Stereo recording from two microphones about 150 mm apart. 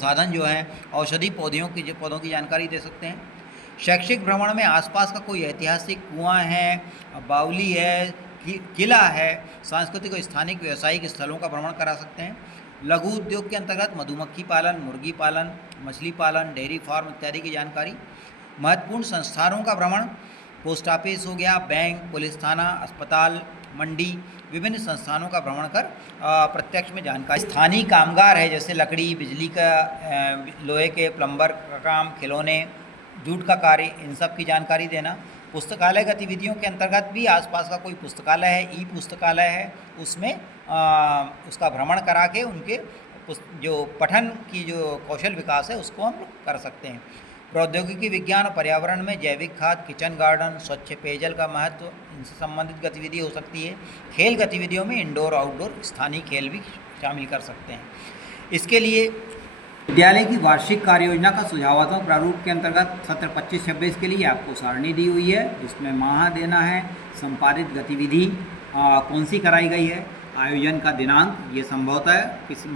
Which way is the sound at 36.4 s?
65° left (ahead or behind).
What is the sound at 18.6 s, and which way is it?
A man's voice, 75° left (ahead or behind).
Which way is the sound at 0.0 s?
85° left.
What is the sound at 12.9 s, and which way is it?
A man's voice, 85° left.